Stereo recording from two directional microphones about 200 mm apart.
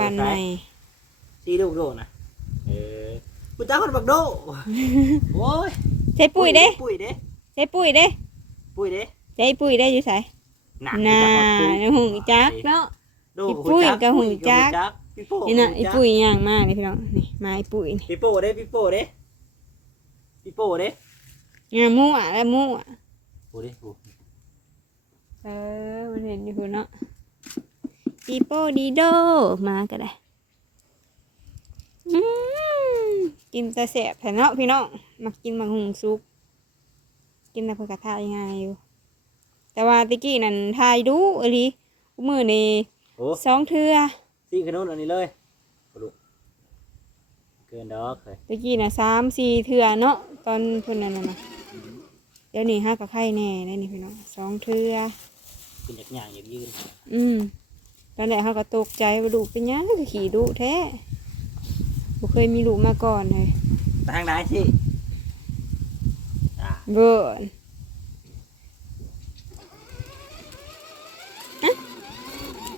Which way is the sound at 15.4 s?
40° right (ahead or behind).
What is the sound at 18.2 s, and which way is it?
Speech, 60° left (ahead or behind).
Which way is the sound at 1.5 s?
20° left (ahead or behind).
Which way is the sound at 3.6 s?
15° left (ahead or behind).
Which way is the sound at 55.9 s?
30° left (ahead or behind).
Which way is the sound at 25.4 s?
25° right (ahead or behind).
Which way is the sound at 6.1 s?
30° right (ahead or behind).